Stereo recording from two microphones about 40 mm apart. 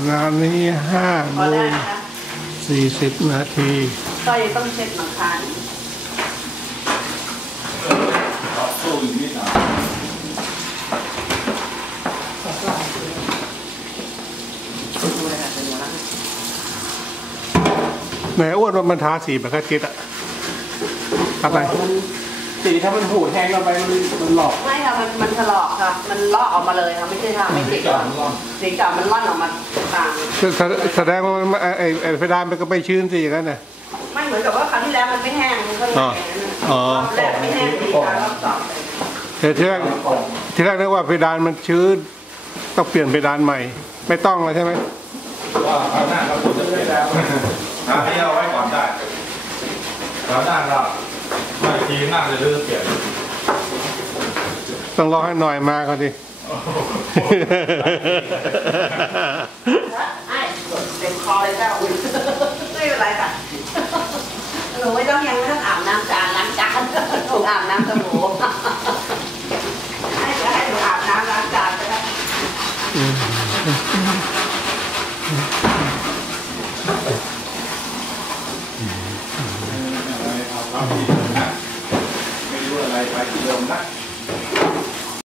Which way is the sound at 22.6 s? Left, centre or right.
Right.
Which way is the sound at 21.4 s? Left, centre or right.
Centre.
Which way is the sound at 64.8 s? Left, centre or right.
Centre.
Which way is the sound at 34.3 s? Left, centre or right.
Right.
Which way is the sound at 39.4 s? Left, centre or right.
Centre.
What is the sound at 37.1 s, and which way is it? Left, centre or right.
Speech, right.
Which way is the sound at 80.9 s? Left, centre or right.
Centre.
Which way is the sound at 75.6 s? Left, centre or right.
Centre.